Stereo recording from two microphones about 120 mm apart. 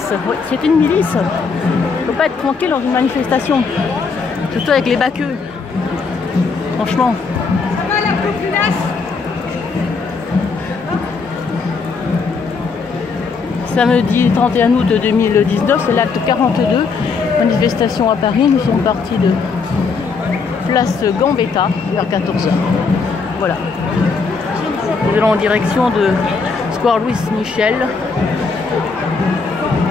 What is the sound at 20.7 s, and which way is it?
Speech, 30° left (ahead or behind).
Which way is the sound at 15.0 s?
20° left (ahead or behind).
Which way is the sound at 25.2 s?
15° right (ahead or behind).